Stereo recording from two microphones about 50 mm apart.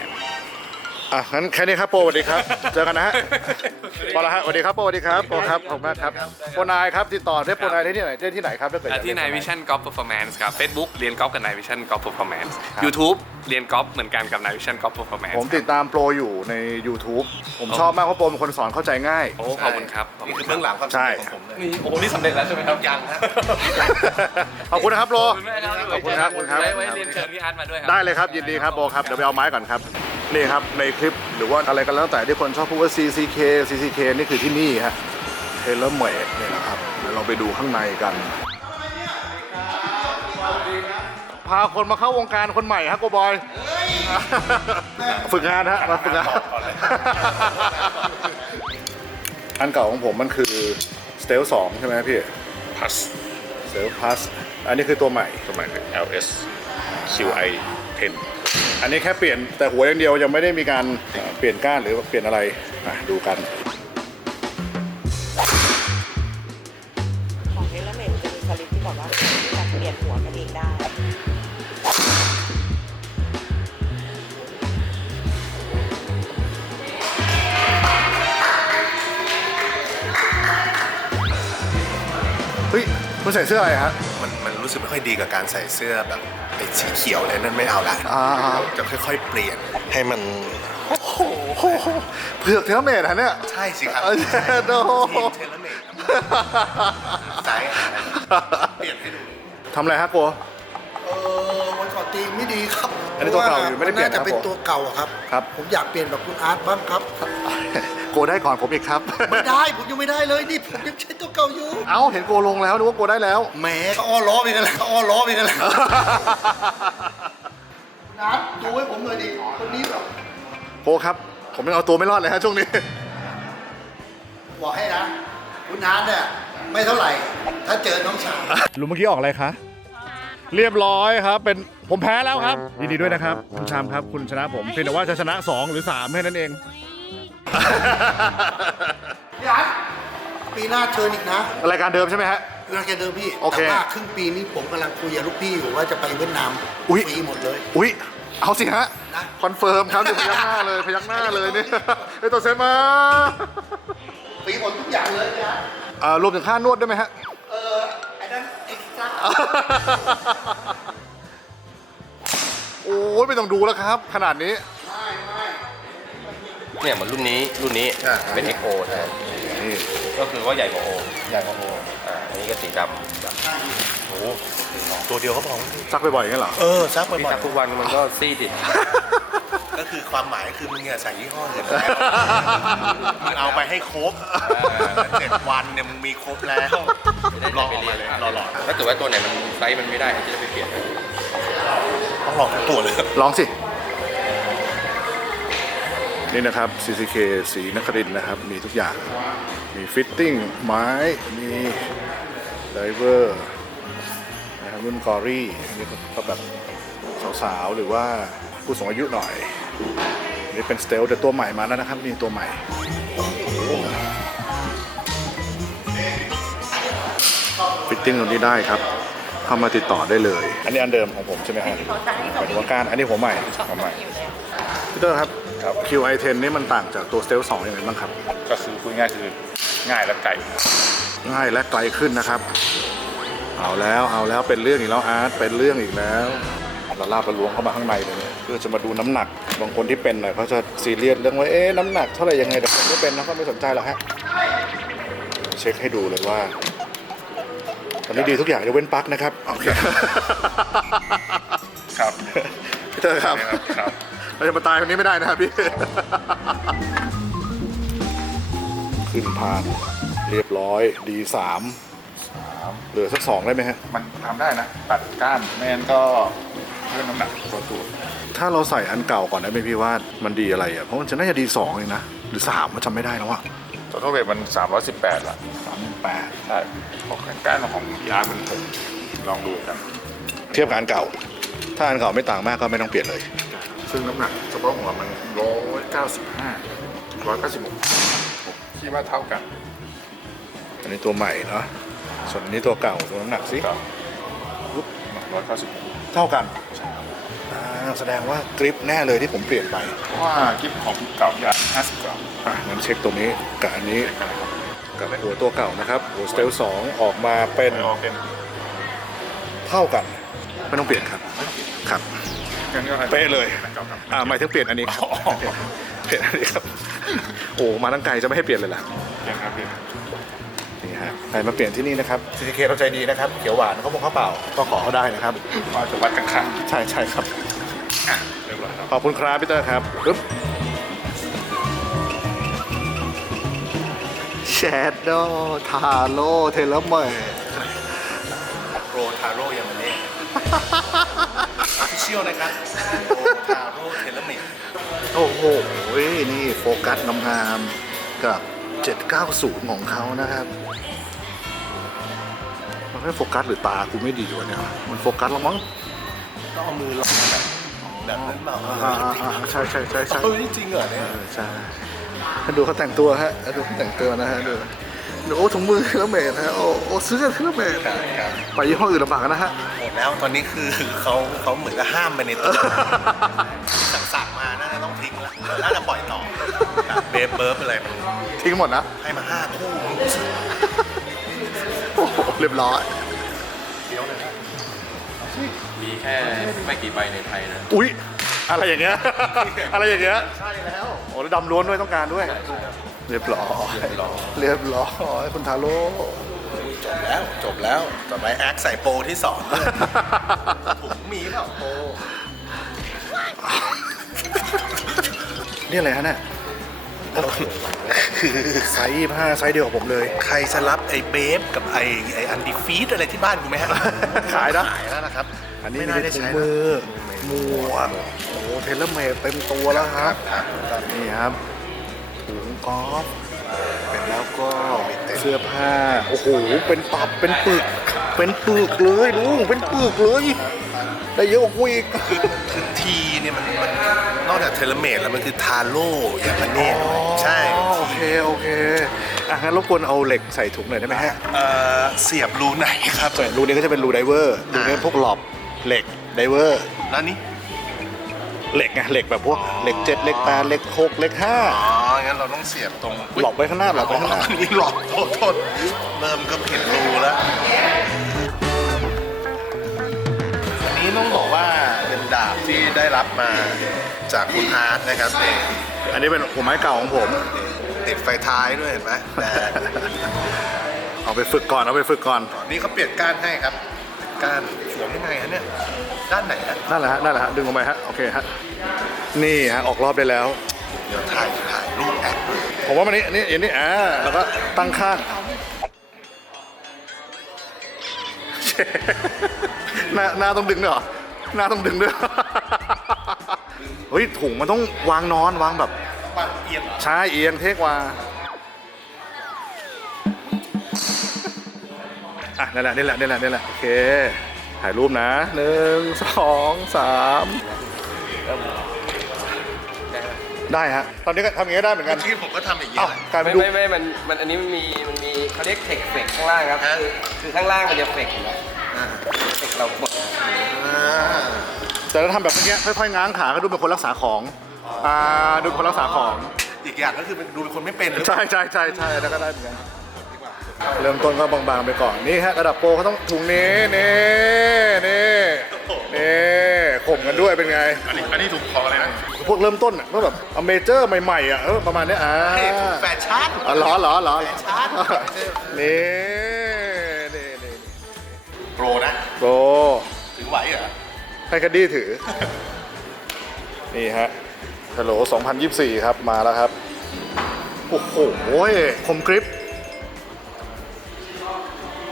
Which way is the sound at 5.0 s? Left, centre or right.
Centre.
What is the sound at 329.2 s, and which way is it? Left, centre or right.
Speech, centre.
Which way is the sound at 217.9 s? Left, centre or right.
Centre.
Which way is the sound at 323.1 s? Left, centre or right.
Right.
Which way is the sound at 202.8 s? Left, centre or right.
Centre.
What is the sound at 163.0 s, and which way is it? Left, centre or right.
A man's voice, centre.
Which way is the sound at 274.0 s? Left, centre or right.
Centre.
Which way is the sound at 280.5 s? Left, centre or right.
Centre.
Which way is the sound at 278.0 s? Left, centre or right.
Centre.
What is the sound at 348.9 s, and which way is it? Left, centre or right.
Speech, centre.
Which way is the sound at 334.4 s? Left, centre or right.
Centre.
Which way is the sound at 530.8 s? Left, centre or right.
Centre.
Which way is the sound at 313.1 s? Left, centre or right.
Right.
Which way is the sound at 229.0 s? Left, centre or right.
Centre.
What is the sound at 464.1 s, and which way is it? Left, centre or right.
A man's voice, centre.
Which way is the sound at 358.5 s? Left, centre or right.
Right.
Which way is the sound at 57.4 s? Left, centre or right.
Centre.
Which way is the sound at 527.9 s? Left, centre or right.
Right.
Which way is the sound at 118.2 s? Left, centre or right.
Centre.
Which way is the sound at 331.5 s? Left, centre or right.
Centre.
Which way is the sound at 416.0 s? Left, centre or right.
Left.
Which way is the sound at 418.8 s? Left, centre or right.
Centre.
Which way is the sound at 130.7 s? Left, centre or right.
Right.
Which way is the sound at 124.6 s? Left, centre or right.
Centre.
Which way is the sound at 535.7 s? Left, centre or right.
Centre.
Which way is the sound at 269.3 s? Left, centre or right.
Left.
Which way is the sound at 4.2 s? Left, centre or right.
Right.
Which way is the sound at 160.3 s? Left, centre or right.
Centre.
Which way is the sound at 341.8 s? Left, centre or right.
Centre.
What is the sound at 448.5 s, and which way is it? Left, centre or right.
Speech, centre.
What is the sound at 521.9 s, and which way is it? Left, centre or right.
Speech, centre.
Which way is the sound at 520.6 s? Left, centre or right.
Right.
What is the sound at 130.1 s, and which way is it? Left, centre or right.
Music, centre.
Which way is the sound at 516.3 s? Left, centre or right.
Centre.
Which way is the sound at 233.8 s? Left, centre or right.
Centre.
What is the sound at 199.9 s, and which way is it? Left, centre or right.
Speech, centre.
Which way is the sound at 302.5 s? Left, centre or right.
Centre.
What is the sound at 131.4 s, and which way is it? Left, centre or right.
A man's voice, centre.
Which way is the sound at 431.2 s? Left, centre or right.
Centre.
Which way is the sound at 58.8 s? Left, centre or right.
Centre.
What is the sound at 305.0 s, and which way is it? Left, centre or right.
Speech, centre.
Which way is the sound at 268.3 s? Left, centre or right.
Centre.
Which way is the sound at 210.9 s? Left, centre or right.
Centre.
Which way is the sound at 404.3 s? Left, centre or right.
Centre.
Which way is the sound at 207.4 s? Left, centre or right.
Centre.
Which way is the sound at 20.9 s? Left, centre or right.
Centre.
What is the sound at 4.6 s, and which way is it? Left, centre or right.
Speech, centre.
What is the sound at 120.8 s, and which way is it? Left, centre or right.
A man's voice, centre.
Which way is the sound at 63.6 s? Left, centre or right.
Centre.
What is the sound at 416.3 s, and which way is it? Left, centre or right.
Speech, centre.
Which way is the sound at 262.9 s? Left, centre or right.
Centre.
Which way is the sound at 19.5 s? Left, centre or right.
Centre.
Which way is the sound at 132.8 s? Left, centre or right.
Centre.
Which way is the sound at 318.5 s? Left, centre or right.
Centre.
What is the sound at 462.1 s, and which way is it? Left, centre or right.
Music, left.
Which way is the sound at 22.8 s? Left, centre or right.
Centre.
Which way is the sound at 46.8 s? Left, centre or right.
Centre.